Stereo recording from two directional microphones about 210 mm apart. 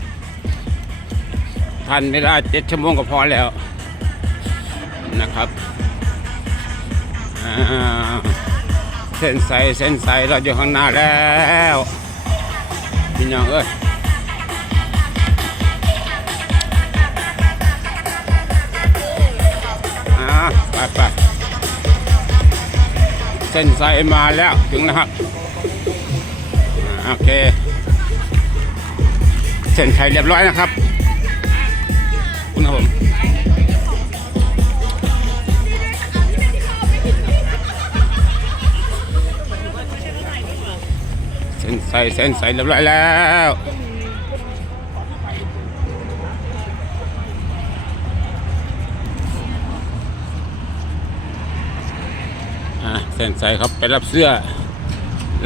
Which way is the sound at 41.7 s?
20° left (ahead or behind).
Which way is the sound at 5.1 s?
20° left (ahead or behind).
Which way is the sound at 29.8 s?
20° left (ahead or behind).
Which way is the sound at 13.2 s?
20° left (ahead or behind).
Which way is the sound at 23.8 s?
20° left (ahead or behind).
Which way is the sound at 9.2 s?
20° left (ahead or behind).